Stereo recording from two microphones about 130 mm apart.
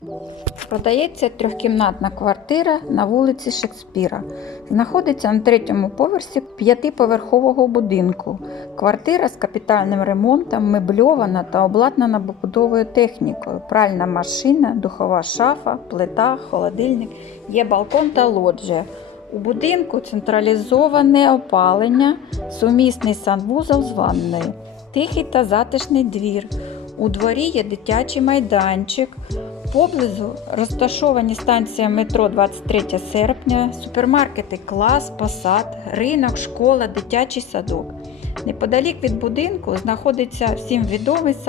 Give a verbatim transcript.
Продається трьохкімнатна квартира на вулиці Шекспіра. Знаходиться на третьому поверсі п'ятиповерхового будинку. Квартира з капітальним ремонтом, мебльована та обладнана побутовою технікою. Пральна машина, духова шафа, плита, холодильник, є балкон та лоджія. У будинку централізоване опалення, сумісний санвузол з ванною, тихий та затишний двір. У дворі є дитячий майданчик. Поблизу розташовані станція метро двадцять третє серпня, супермаркети Клас, Посад, ринок, школа, дитячий садок. Неподалік від будинку знаходиться всім відомий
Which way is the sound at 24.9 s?
45° left (ahead or behind).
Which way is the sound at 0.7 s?
45° left (ahead or behind).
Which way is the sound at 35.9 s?
70° left (ahead or behind).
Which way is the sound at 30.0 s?
50° left (ahead or behind).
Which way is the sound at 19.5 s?
60° left (ahead or behind).